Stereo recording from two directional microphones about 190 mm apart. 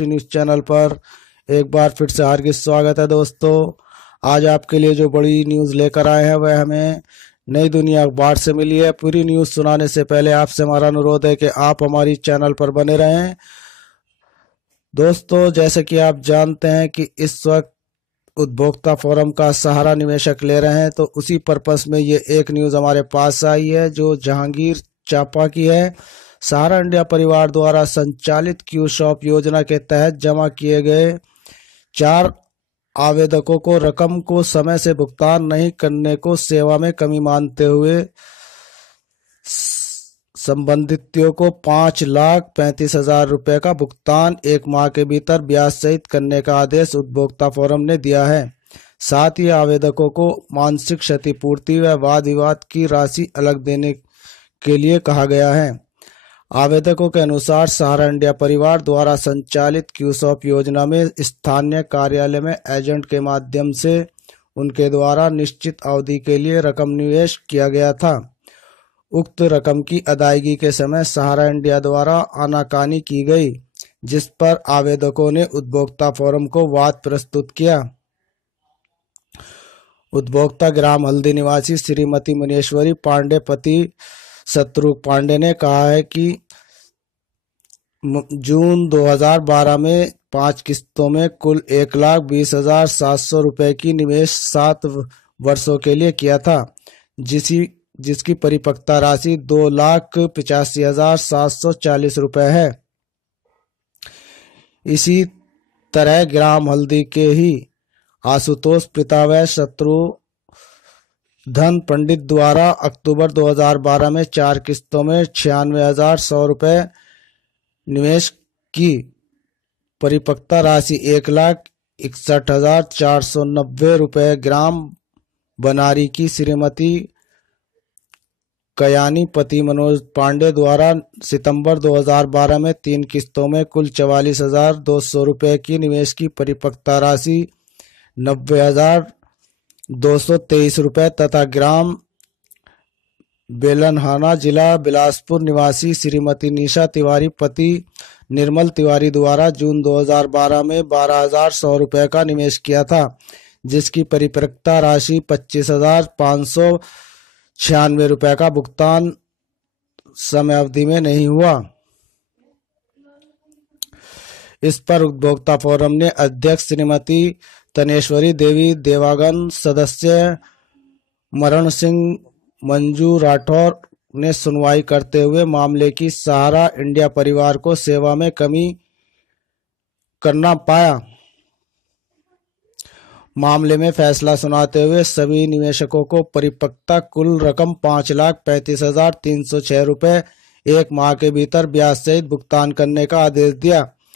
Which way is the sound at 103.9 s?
40° left (ahead or behind).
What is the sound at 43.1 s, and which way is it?
Speech, 40° left (ahead or behind).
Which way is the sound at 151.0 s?
40° left (ahead or behind).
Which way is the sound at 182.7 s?
40° left (ahead or behind).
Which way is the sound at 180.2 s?
40° left (ahead or behind).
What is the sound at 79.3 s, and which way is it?
Speech, 40° left (ahead or behind).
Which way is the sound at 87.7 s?
40° left (ahead or behind).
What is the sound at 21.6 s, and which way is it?
Speech, 40° left (ahead or behind).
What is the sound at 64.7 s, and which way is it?
Speech, 40° left (ahead or behind).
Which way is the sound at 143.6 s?
40° left (ahead or behind).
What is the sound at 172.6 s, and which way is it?
A man's voice, 40° left (ahead or behind).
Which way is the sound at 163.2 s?
40° left (ahead or behind).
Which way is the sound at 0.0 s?
35° left (ahead or behind).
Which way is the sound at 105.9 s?
40° left (ahead or behind).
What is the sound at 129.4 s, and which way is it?
Speech, 40° left (ahead or behind).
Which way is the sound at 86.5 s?
40° left (ahead or behind).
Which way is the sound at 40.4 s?
40° left (ahead or behind).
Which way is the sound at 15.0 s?
40° left (ahead or behind).